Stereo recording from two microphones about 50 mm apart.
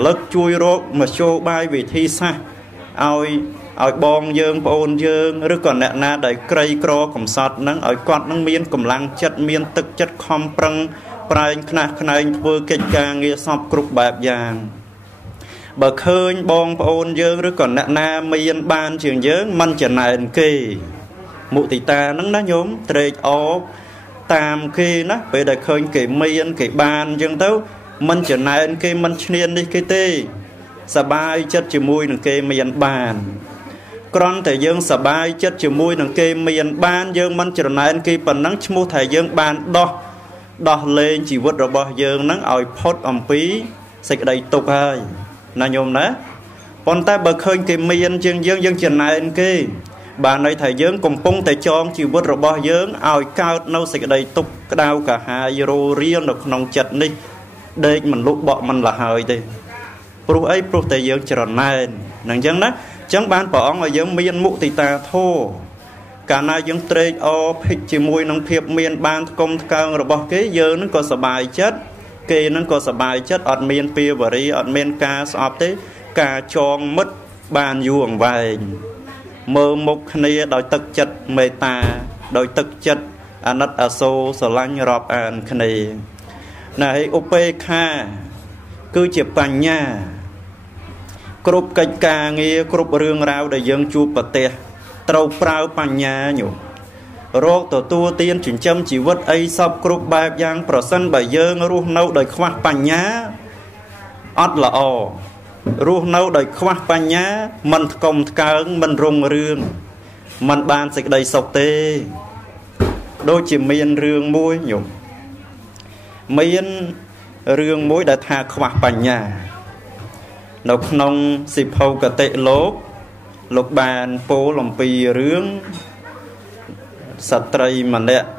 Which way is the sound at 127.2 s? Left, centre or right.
Centre.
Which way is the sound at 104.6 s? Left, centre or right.
Centre.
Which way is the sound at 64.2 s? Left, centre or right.
Centre.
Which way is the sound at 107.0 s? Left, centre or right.
Centre.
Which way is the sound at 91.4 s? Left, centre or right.
Centre.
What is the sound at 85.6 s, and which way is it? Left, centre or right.
Speech, centre.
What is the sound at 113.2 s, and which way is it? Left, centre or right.
Speech, centre.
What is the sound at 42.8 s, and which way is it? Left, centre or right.
A man's voice, centre.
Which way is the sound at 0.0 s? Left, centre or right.
Centre.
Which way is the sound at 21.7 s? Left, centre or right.
Centre.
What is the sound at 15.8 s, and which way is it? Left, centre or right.
Speech, centre.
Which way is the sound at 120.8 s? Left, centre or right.
Centre.